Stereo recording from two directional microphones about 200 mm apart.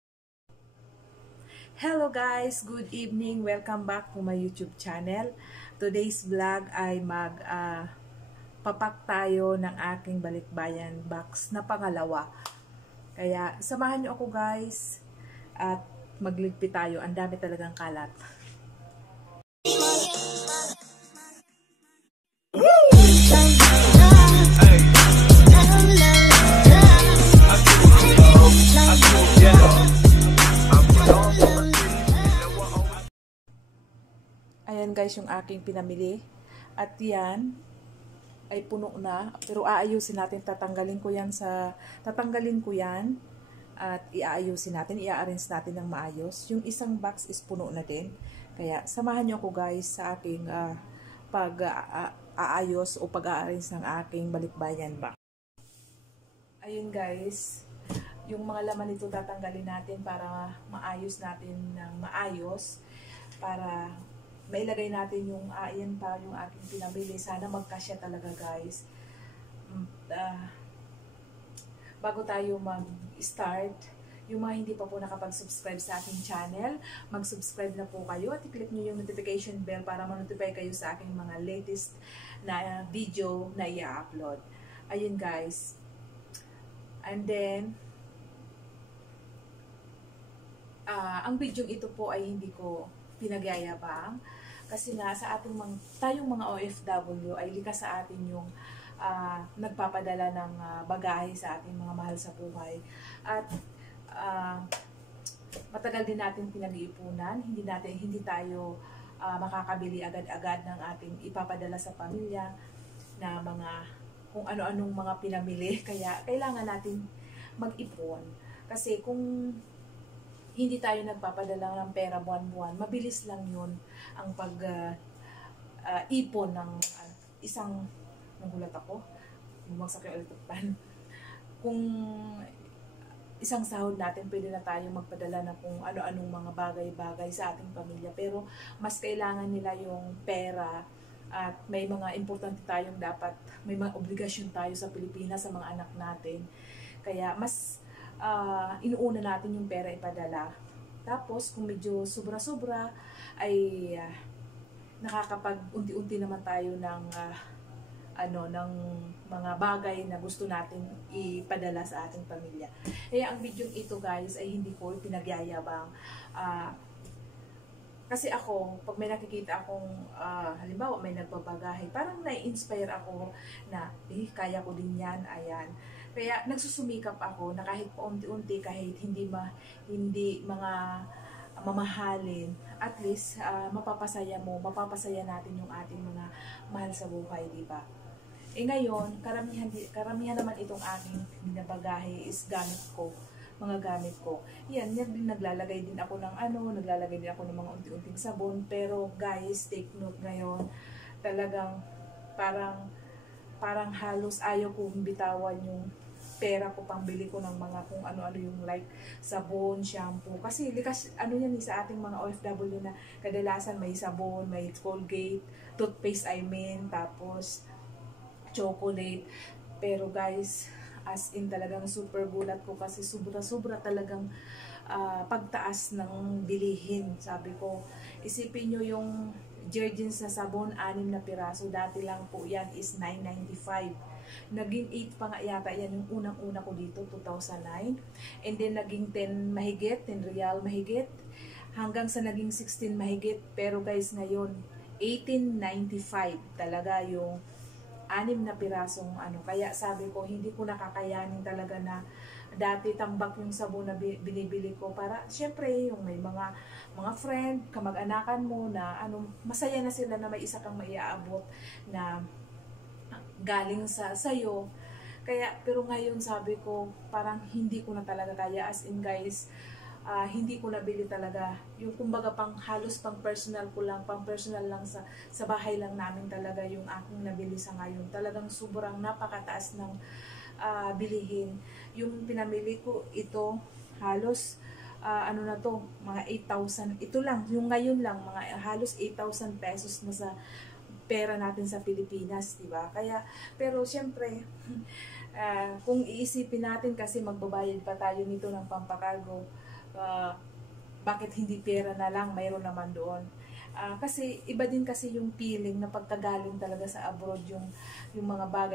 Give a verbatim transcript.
Hello guys! Good evening! Welcome back to my YouTube channel. Today's vlog ay mag uh, papak tayo ng aking balikbayan box na pangalawa. Kaya samahan niyo ako guys at magligpit tayo. Ang dami talagang kalat. Ayan guys yung aking pinamili. At yan ay puno na. Pero aayusin natin. Tatanggalin ko yan sa... Tatanggalin ko yan. At iaayusin natin. Ia-arrange natin ng maayos. Yung isang box is puno na din. Kaya samahan nyo ako guys sa aking uh, pag-aayos uh, o pag-a-arrange ng aking balikbayan box. Ayun guys. Yung mga laman nito tatanggalin natin para maayos natin ng maayos. Para... mailagay natin yung, uh, ayan pa, yung aking pinabili. Sana magkasya talaga guys. Uh, bago tayo mag-start, yung mga hindi pa po nakapag-subscribe sa aking channel, mag-subscribe na po kayo at i-click nyo yung notification bell para ma-notify kayo sa aking mga latest na video na i-upload. Ayun guys. And then, uh, ang video ito po ay hindi ko pinagyayabang. Kasi nga sa ating mga, tayong mga O F W ay likas sa atin yung uh, nagpapadala ng uh, bagahe sa ating mga mahal sa buhay. At uh, matagal din natin pinag-iipunan. Hindi natin hindi tayo uh, makakabili agad-agad ng ating ipapadala sa pamilya na mga kung ano-anong mga pinamili. Kaya kailangan natin mag-ipon. Kasi kung hindi tayo nagpapadala ng pera buwan-buwan, mabilis lang yun ang pag-ipon uh, uh, ng uh, isang, nagulat ako, bumagsak yung electric. Kung isang sahod natin, pwede na tayo magpadala na kung ano-anong mga bagay-bagay sa ating pamilya. Pero mas kailangan nila yung pera at may mga importante tayong dapat, may mga obligasyon tayo sa Pilipinas sa mga anak natin. Kaya mas Uh, inuuna natin yung pera ipadala. Tapos, kung medyo sobra-sobra, ay uh, nakakapag-unti-unti naman tayo ng, uh, ano, ng mga bagay na gusto natin ipadala sa ating pamilya. Kaya ang video ito guys ay hindi ko pinagyayabang. Uh, Kasi ako, pag may nakikita akong, uh, halimbawa may nagbabagahe, parang nai-inspire ako na, eh, kaya ko din yan, ayan. Kaya nagsusumikap ako na kahit paunti-unti, kahit hindi, ma, hindi mga mamahalin, at least uh, mapapasaya mo, mapapasaya natin yung ating mga mahal sa buhay, di ba? Eh ngayon, karamihan, karamihan naman itong aking binabagahe is gamit ko. Mga gamit ko. Yan, yan din, naglalagay din ako ng ano, naglalagay din ako ng mga unti-unting sabon. Pero guys, take note ngayon, talagang parang, parang halos ayaw kong bitawan yung pera ko pambili ko ng mga kung ano-ano yung like sabon, shampoo. Kasi likas, ano yan sa ating mga O F W na kadalasan may sabon, may Colgate, toothpaste I mean, tapos chocolate. Pero guys, as in talagang super gulat ko kasi sobra-sobra talagang uh, pagtaas ng bilihin. Sabi ko, isipin nyo yung Jergens na sabon, anim na piraso. Dati lang po yan is nine ninety-five. Naging eight pa nga yata yan yung unang-una ko dito, two thousand nine. And then naging ten mahigit, ten real mahigit. Hanggang sa naging sixteen mahigit. Pero guys, ngayon, eighteen ninety-five talaga yung anim na pirasong ano. Kaya sabi ko, hindi ko nakakayanin talaga na dati tambak yung sabon na binibili ko para syempre yung may mga mga friend, kamag-anakan mo na ano, masaya na sila na may isa kang maiaabot na galing sa sayo. Kaya pero ngayon sabi ko, parang hindi ko na talaga kaya, as in guys, Uh, hindi ko nabili talaga. Yung kumbaga pang halos pang personal ko lang, pang personal lang sa, sa bahay lang namin talaga yung aking nabili sa ngayon. Talagang sobrang napakataas ng uh, bilihin. Yung pinamili ko ito, halos uh, ano na to, mga eight thousand. Ito lang, yung ngayon lang, mga halos eight thousand pesos na sa pera natin sa Pilipinas, diba? Kaya, pero syempre, uh, kung iisipin natin kasi magbabayad pa tayo nito ng pampakargo, Uh, bakit hindi pera na lang, mayroon naman doon. Uh, kasi iba din kasi yung feeling na pagkagaling talaga sa abroad yung, yung mga bagay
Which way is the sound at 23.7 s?
Centre (ahead or behind).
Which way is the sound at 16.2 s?
5° right (ahead or behind).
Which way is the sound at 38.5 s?
20° right (ahead or behind).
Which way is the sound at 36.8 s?
20° right (ahead or behind).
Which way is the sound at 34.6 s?
20° right (ahead or behind).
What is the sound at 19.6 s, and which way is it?
Music, centre (ahead or behind).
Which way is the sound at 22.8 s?
Centre (ahead or behind).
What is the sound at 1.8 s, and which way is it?
A woman's voice, centre (ahead or behind).